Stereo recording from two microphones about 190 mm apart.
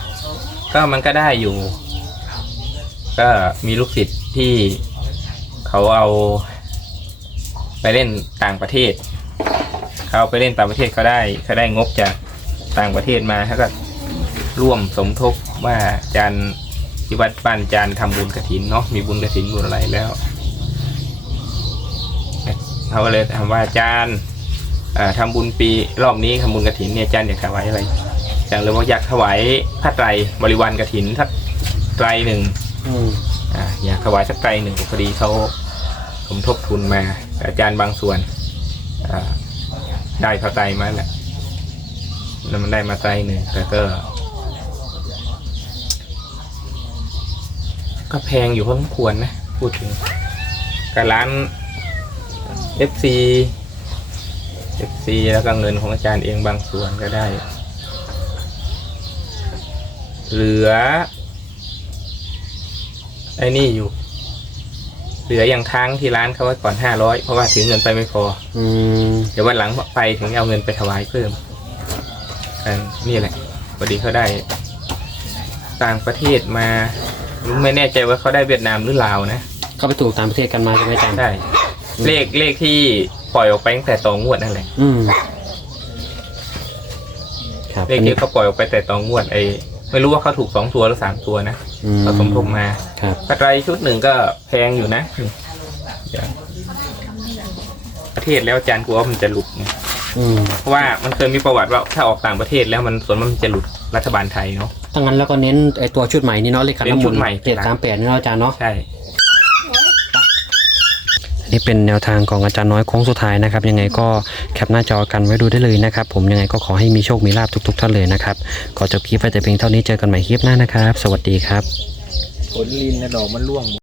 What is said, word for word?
ก็มันก็ได้อยู่ก็มีลูกศิษย์ที่เขาเอาไปเล่นต่างประเทศเขาไปเล่นต่างประเทศเขาได้เขาได้งบจากต่างประเทศมาเขาก็ร่วมสมทบว่าอาจารย์ที่วัดบ้านอาจารย์ทำบุญกฐินเนาะมีบุญกฐินบุญอะไรแล้วเขาก็เลยถามว่าอาจารย์ทำบุญปีรอบนี้ทำบุญกฐินเนี่ยอาจารย์อยากถวายอะไรอาจารย์เลยว่าอยากถวายผ้าไตรบริวารกฐินสักไตรหนึ่งอ่าอยากถวายสักไตรหนึ่งพอดีเขาสมทบทุนมาอาจารย์บางส่วนได้ผ้าไตรมาแหละแล้วมันได้มาไตรหนึ่งแต่ก็ก็แพงอยู่พอสมควรนะพูดถึงกับร้าน เอฟ ซี เอฟ ซี แล้วก็เงินของอาจารย์เองบางส่วนก็ได้เหลือไอ้นี่อยู่เหลืออย่างค้างที่ร้านเขาไว้ก่อนห้าร้อยเพราะว่าถึงเงินไปไม่พออืมเดี๋ยววันหลังไปถึงเอาเงินไปถวายเพิ่มอันนี่แหละพอดีเขาได้ต่างประเทศมาไม่แน่ใจว่าเขาได้เวียดนามหรือลาวนะเขาไปถูกต่างประเทศกันมาใช่ไหมอาจารย์ใช่เลขเลขที่ปล่อยออกไปตั้งแต่ต่องวดนั่นแหละอืมครับเลขที่เขาปล่อยออกไปแต่ต่องวดไอ้ไม่รู้ว่าเขาถูกสองตัวหรือสามตัวนะเขาสมทบมาผ้าไตรชุดหนึ่งก็แพงอยู่นะประเทศแล้วอาจารย์กลัวว่ามันจะหลุดเพราะว่ามันเคยมีประวัติว่าถ้าออกต่างประเทศแล้วมันส่วนมันจะหลุดรัฐบาลไทยเนาะถ้างั้นแล้วก็เน้นไอตัวชุดใหม่นี่เนาะเลขขันน้ำมนต์เจ็ดสามแปดนี่เนาะอาจารย์เนาะใช่นี่เป็นแนวทางของอาจารย์น้อยโค้งสุดท้ายนะครับยังไงก็แคปหน้าจอกันไว้ดูได้เลยนะครับผมยังไงก็ขอให้มีโชคมีลาภทุกๆท่านเลยนะครับขอจบคลิปไว้แต่เพียงเท่านี้เจอกันใหม่คลิปหน้านะครับสวัสดีครับผลลินนะดอกมันร่วง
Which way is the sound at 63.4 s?
5° left (ahead or behind).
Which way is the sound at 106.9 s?
5° left (ahead or behind).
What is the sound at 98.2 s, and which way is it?
Speech, 5° left (ahead or behind).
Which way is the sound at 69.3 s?
5° left (ahead or behind).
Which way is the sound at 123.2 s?
15° right (ahead or behind).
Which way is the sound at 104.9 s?
30° right (ahead or behind).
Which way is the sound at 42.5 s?
5° left (ahead or behind).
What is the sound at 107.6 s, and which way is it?
Speech, 25° right (ahead or behind).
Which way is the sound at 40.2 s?
10° left (ahead or behind).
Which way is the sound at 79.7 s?
25° right (ahead or behind).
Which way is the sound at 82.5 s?
5° left (ahead or behind).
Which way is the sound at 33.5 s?
Centre (ahead or behind).